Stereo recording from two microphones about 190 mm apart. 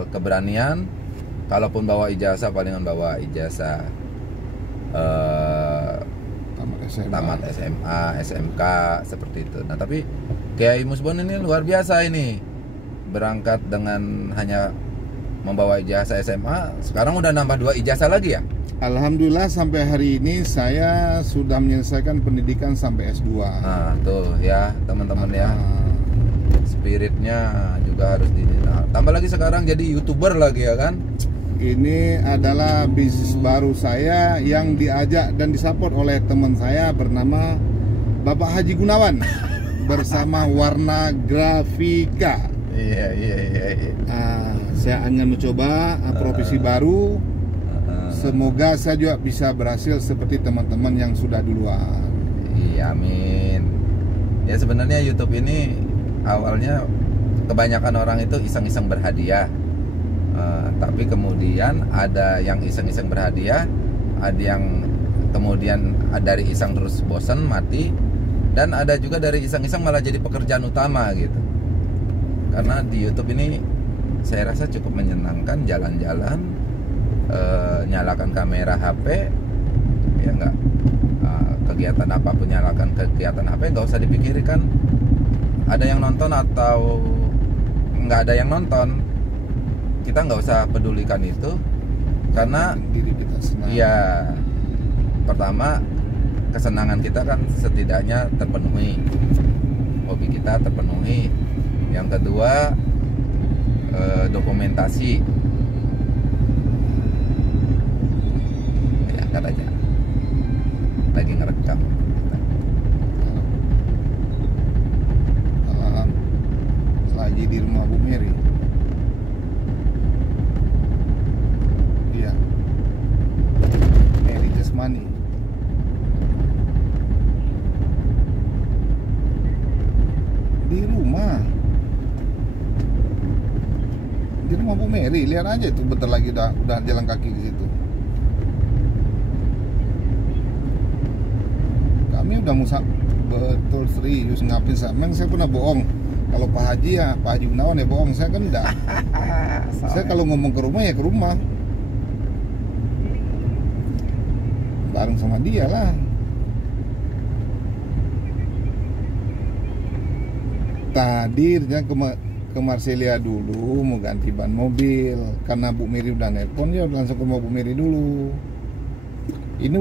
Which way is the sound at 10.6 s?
25° left (ahead or behind).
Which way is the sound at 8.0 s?
20° left (ahead or behind).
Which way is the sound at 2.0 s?
25° left (ahead or behind).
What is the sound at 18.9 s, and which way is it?
Speech, 30° right (ahead or behind).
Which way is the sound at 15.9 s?
25° left (ahead or behind).